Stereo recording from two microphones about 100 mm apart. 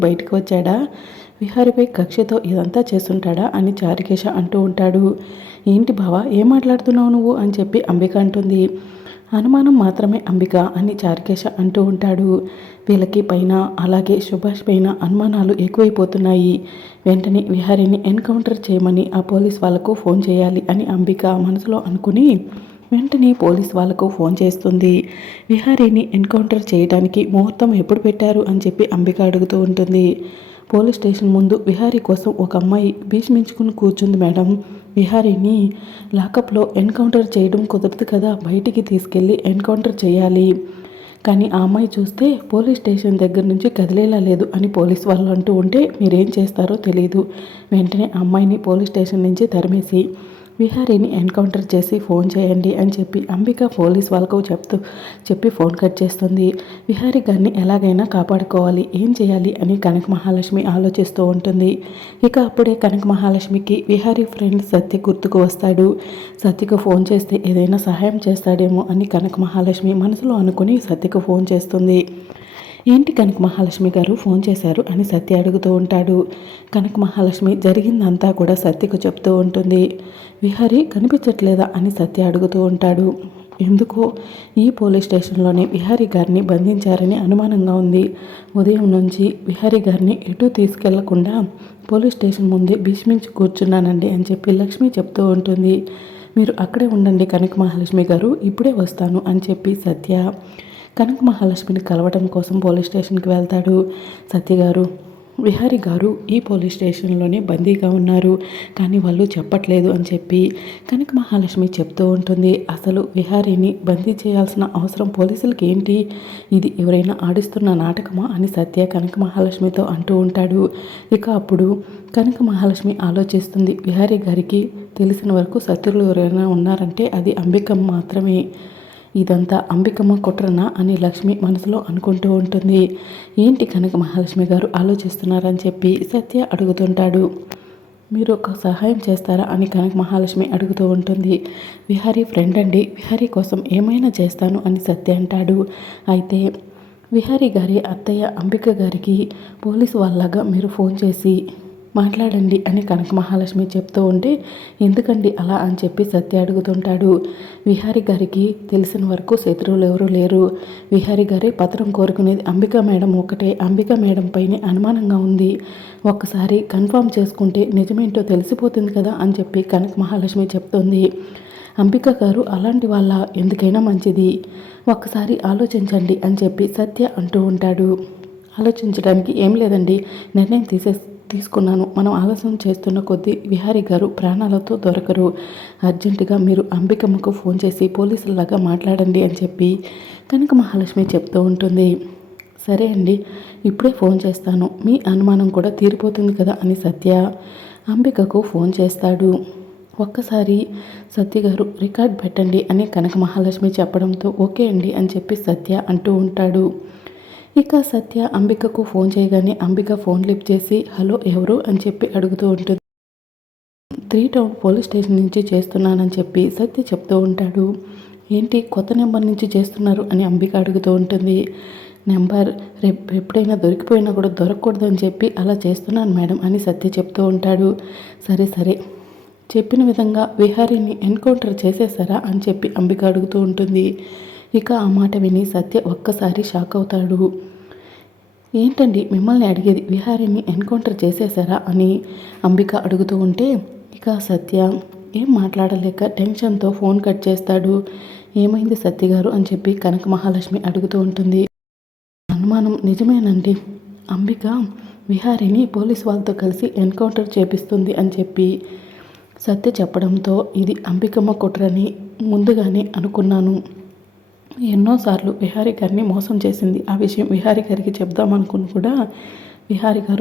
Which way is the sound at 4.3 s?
20° left (ahead or behind).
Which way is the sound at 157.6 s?
20° left (ahead or behind).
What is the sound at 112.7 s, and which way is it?
A woman's voice, 30° left (ahead or behind).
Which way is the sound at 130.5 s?
30° left (ahead or behind).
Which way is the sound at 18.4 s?
20° left (ahead or behind).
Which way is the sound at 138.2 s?
20° left (ahead or behind).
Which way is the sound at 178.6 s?
15° left (ahead or behind).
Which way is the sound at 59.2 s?
25° left (ahead or behind).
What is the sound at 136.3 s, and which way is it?
Speech, 30° left (ahead or behind).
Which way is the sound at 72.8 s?
55° left (ahead or behind).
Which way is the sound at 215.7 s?
30° left (ahead or behind).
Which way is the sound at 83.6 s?
35° left (ahead or behind).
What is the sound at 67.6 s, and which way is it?
A woman's voice, 10° left (ahead or behind).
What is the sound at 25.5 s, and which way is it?
A woman's voice, 70° left (ahead or behind).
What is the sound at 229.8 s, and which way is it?
A woman's voice, 20° left (ahead or behind).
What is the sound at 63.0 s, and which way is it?
A woman's voice, 40° left (ahead or behind).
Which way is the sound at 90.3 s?
15° left (ahead or behind).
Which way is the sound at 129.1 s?
20° left (ahead or behind).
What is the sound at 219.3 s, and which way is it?
A woman's voice, 15° left (ahead or behind).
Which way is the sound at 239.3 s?
15° left (ahead or behind).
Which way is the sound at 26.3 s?
50° left (ahead or behind).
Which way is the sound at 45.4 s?
25° left (ahead or behind).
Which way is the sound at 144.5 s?
40° left (ahead or behind).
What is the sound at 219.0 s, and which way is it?
A woman's voice, 30° left (ahead or behind).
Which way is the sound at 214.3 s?
25° left (ahead or behind).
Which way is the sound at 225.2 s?
20° left (ahead or behind).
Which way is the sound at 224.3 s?
15° left (ahead or behind).